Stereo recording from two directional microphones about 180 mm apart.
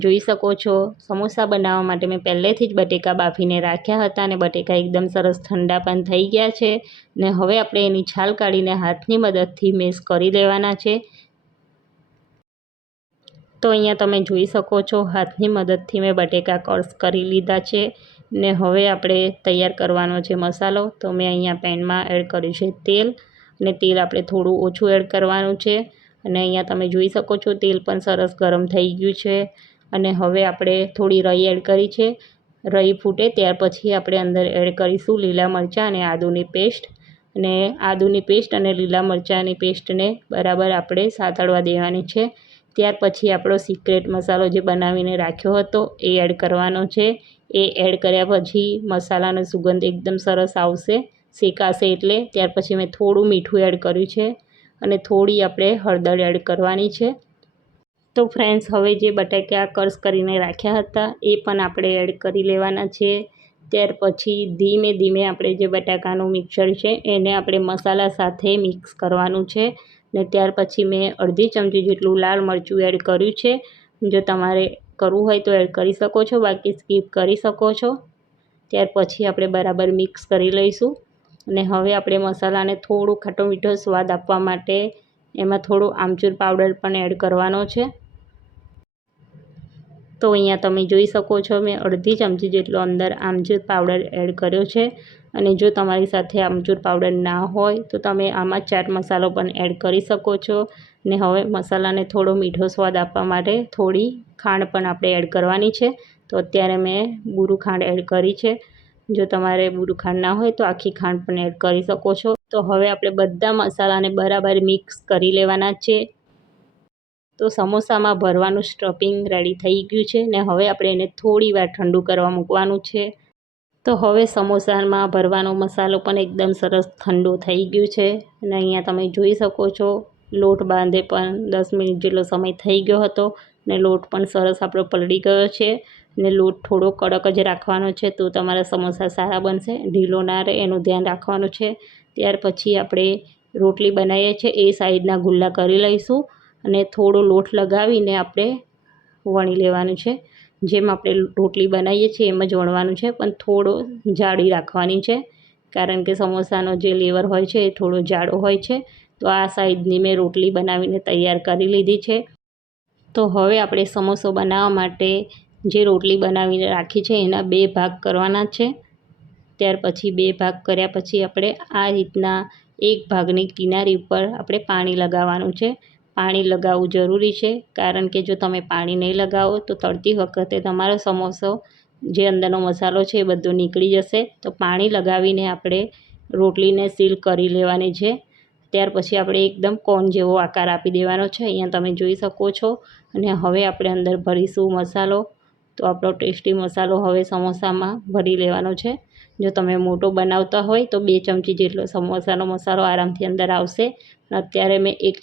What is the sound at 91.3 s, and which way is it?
A woman's voice, 20° right (ahead or behind).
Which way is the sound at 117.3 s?
25° right (ahead or behind).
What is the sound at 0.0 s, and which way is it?
Speech, 25° right (ahead or behind).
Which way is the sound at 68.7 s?
25° right (ahead or behind).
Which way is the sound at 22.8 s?
25° right (ahead or behind).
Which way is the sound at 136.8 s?
25° right (ahead or behind).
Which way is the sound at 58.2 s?
25° right (ahead or behind).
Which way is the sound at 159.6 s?
25° right (ahead or behind).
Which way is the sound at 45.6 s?
25° right (ahead or behind).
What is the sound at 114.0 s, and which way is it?
A woman's voice, 25° right (ahead or behind).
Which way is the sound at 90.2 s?
20° right (ahead or behind).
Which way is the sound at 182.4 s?
20° right (ahead or behind).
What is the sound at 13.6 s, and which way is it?
Speech, 25° right (ahead or behind).